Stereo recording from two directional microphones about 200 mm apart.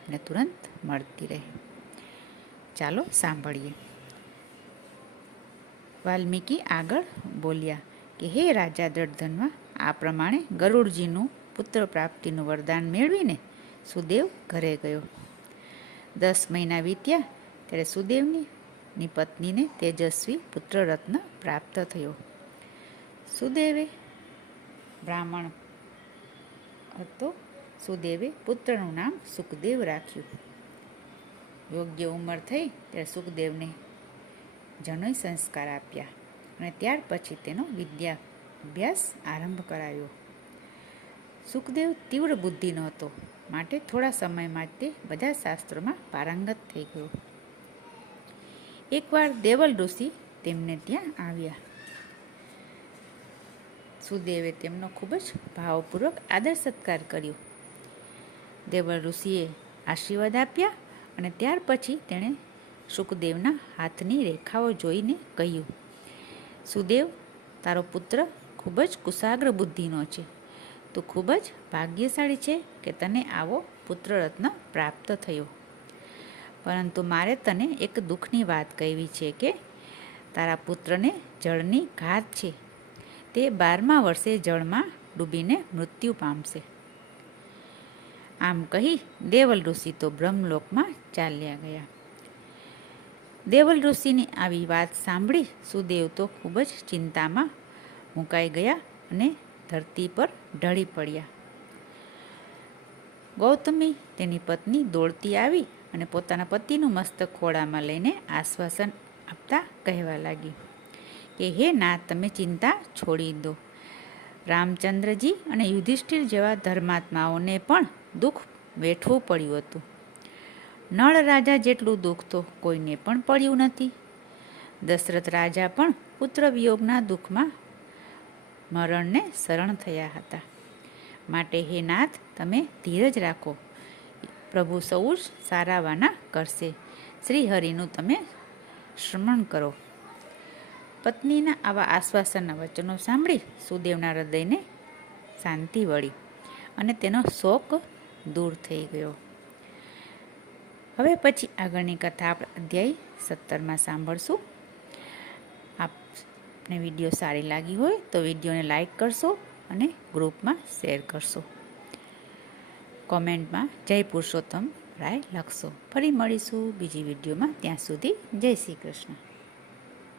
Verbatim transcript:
ને તુરંત મળતી રહે। ચાલો સાંભળીએ। વાલ્મીકી આગળ બોલ્યા કે હે રાજા દર્દધન્વા, આ પ્રમાણે ગરુડજીનું પુત્ર પ્રાપ્તિનું વરદાન મેળવીને સુદેવ ઘરે ગયો। દસ મહિના વીત્યા ત્યારે સુદેવની પત્નીને તેજસ્વી પુત્રરત્ન પ્રાપ્ત થયો। સુદેવે બ્રાહ્મણ હતો સુદેવે પુત્રનું નામ સુખદેવ રાખ્યું। યોગ્ય ઉંમર થઈ ત્યારે સુખદેવને જનોઈ સંસ્કાર આપ્યા અને ત્યાર પછી તેનો વિદ્યા અભ્યાસ આરંભ કરાયો। સુખદેવ તીવ્ર બુદ્ધિનો હતો, માટે થોડા સમયમાં તે બધા શાસ્ત્રોમાં પારંગત થઈ ગયો। એકવાર દેવલ ઋષિ તેમને ત્યાં આવ્યા। સુદેવે તેમનો ખૂબ જ ભાવપૂર્વક આદર સત્કાર કર્યો। દેવલ ઋષિએ આશીર્વાદ આપ્યા અને ત્યાર પછી તેણે સુખદેવના હાથની રેખાઓ જોઈને કહ્યું, સુદેવ, તારો પુત્ર ખૂબ જ કુશાગ્ર બુદ્ધિનો છે। તું ખૂબ જ ભાગ્યશાળી છે કે તને આવો પુત્રરત્ન પ્રાપ્ત થયો। પરંતુ મારે તને એક દુઃખની વાત કહેવી છે કે તારા પુત્રને જળની ઘાત છે। તે બારમા વર્ષે જળમાં ડૂબીને મૃત્યુ પામશે। આમ કહી દેવલ ઋષિ તો બ્રહ્મલોકમાં ચાલ્યા ગયા। દેવલ ઋષિની આવી વાત સાંભળી સુદેવ તો ખૂબ જ ચિંતામાં મુકાઈ ગયા અને ધરતી પર ઢળી પડ્યા। ગૌતમી તેની પત્ની દોડતી આવી અને પોતાના પતિનું મસ્તક ખોળામાં લઈને આશ્વાસન આપતા કહેવા લાગી કે હે નાથ, તમે ચિંતા છોડી દો। રામચંદ્રજી અને યુધિષ્ઠિર જેવા ધર્માત્માઓને પણ દુઃખ વેઠવું પડ્યું હતું। નળ રાજા જેટલું દુઃખ તો કોઈને પણ પડ્યું નથી। દશરથ રાજા પણ પુત્ર વિયોગના દુઃખમાં મરણને શરણ થયા હતા। માટે હે નાથ, તમે ધીરજ રાખો। પ્રભુ સૌ જ સારાવાના કરશે। શ્રી હરિનું તમે સ્મરણ કરો। પત્નીના આવા આશ્વાસનના વચનો સાંભળી સુદેવના હૃદયને શાંતિ વળી અને તેનો શોક દૂર થઈ ગયો। હવે પછી આગળની કથા આપણે અધ્યાય સત્તરમાં સાંભળશું। આપને વિડીયો સારી લાગી હોય તો વિડીયોને લાઈક કરશો અને ગ્રુપમાં શેર કરશો। કોમેન્ટમાં જય પુરુષોત્તમ રાય લખશો। ફરી મળીશું બીજી વિડીયોમાં। ત્યાં સુધી જય શ્રી કૃષ્ણ।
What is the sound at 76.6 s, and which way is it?
Speech, 55° right (ahead or behind).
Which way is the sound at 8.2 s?
55° right (ahead or behind).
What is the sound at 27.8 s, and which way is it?
A woman's voice, 40° right (ahead or behind).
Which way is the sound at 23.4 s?
50° right (ahead or behind).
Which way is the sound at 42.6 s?
50° right (ahead or behind).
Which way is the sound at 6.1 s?
55° right (ahead or behind).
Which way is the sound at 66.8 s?
50° right (ahead or behind).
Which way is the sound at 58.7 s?
55° right (ahead or behind).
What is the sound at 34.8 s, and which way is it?
A woman's voice, 45° right (ahead or behind).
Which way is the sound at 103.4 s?
55° right (ahead or behind).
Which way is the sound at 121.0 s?
55° right (ahead or behind).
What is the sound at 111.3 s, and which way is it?
A woman's voice, 55° right (ahead or behind).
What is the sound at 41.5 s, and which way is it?
A woman's voice, 50° right (ahead or behind).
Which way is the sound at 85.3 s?
55° right (ahead or behind).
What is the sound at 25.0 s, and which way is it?
A woman's voice, 30° right (ahead or behind).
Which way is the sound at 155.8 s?
50° right (ahead or behind).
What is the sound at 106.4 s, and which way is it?
A woman's voice, 50° right (ahead or behind).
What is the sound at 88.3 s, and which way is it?
Speech, 55° right (ahead or behind).